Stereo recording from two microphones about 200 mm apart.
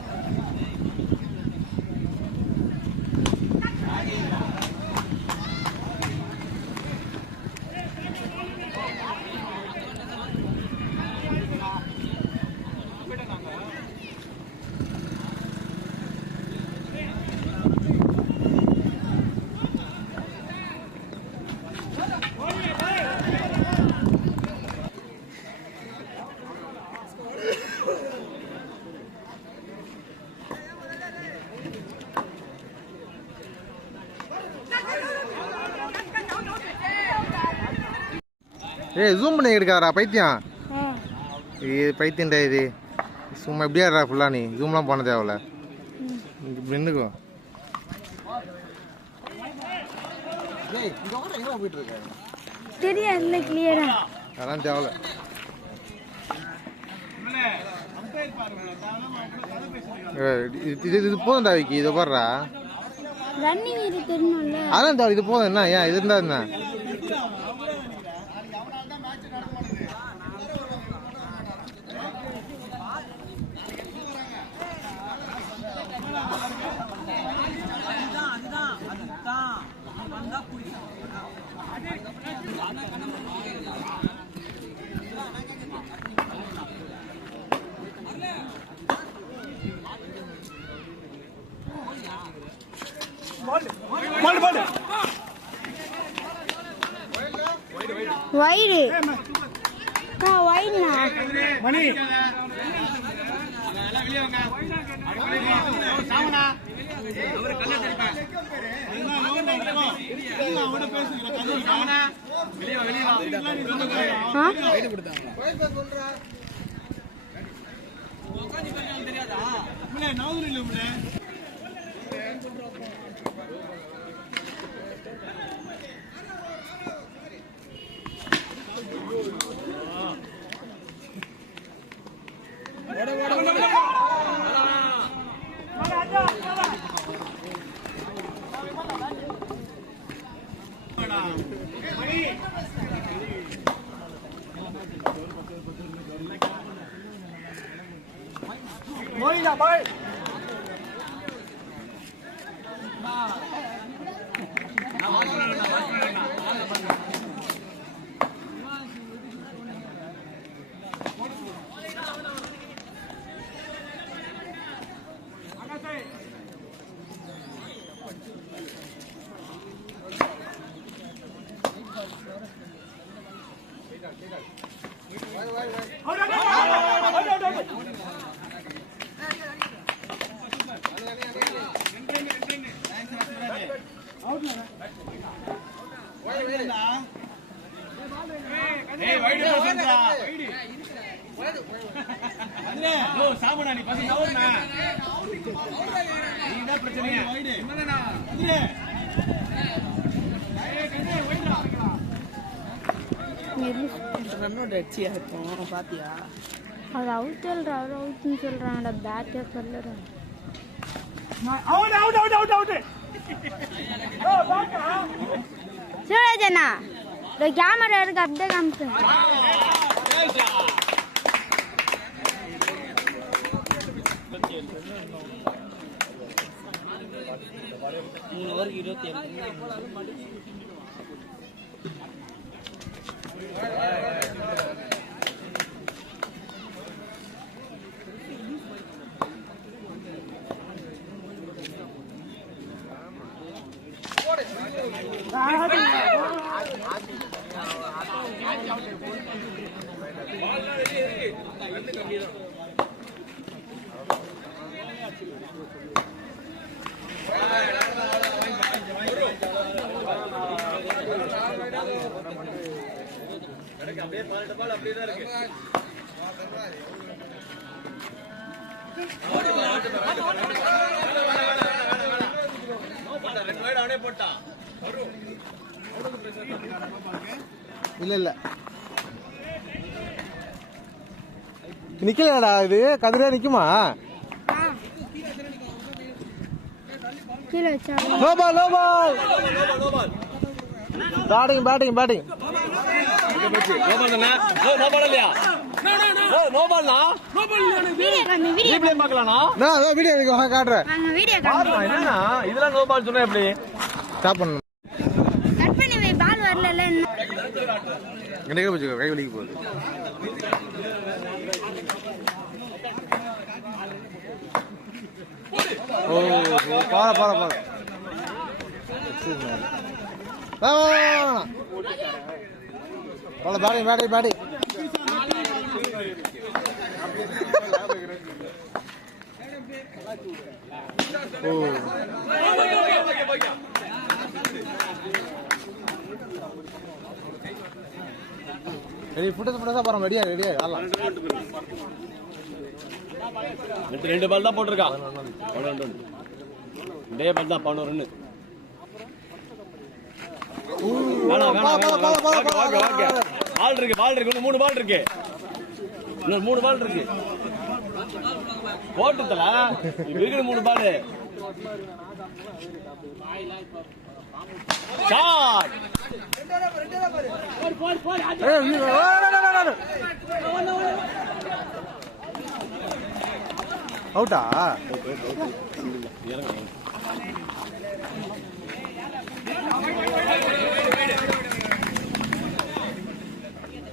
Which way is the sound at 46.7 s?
45° right (ahead or behind).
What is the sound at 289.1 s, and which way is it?
Speech, 50° right (ahead or behind).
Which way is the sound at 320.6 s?
25° right (ahead or behind).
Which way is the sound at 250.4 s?
55° right (ahead or behind).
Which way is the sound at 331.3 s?
55° right (ahead or behind).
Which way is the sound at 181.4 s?
45° right (ahead or behind).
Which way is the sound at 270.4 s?
50° right (ahead or behind).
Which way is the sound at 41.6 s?
5° left (ahead or behind).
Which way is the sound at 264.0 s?
55° right (ahead or behind).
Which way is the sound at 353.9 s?
40° right (ahead or behind).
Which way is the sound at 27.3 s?
50° right (ahead or behind).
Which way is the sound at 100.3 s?
35° left (ahead or behind).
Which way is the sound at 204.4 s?
50° right (ahead or behind).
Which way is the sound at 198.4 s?
40° right (ahead or behind).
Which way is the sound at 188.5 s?
40° right (ahead or behind).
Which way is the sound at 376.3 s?
30° right (ahead or behind).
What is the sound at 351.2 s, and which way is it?
A man's voice, 35° right (ahead or behind).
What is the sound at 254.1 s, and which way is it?
Chop, centre (ahead or behind).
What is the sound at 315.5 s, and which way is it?
Chatter, 55° right (ahead or behind).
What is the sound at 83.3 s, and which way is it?
Vehicle, 45° right (ahead or behind).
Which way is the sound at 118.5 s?
40° right (ahead or behind).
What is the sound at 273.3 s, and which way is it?
Speech, 55° right (ahead or behind).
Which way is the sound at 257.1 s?
50° right (ahead or behind).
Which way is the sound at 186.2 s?
45° right (ahead or behind).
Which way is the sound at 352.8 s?
35° right (ahead or behind).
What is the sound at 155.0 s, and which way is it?
Chatter, 50° right (ahead or behind).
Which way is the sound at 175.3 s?
50° right (ahead or behind).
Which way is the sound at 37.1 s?
10° left (ahead or behind).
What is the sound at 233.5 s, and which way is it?
Chop, 50° right (ahead or behind).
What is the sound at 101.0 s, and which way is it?
Speech, 50° right (ahead or behind).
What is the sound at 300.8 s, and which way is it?
Speech, 65° right (ahead or behind).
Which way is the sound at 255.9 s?
5° right (ahead or behind).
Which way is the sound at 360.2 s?
35° right (ahead or behind).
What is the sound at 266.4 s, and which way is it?
Speech, 55° right (ahead or behind).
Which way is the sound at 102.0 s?
55° right (ahead or behind).